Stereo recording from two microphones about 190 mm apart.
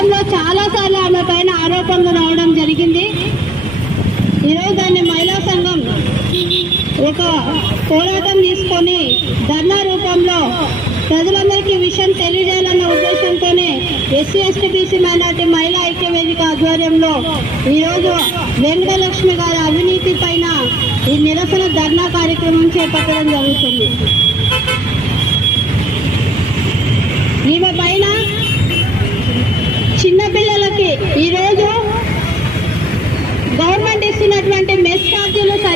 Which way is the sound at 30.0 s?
35° right (ahead or behind).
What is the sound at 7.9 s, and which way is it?
Speech, 25° right (ahead or behind).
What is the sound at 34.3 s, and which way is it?
Speech, 35° right (ahead or behind).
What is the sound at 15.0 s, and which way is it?
Speech, 20° right (ahead or behind).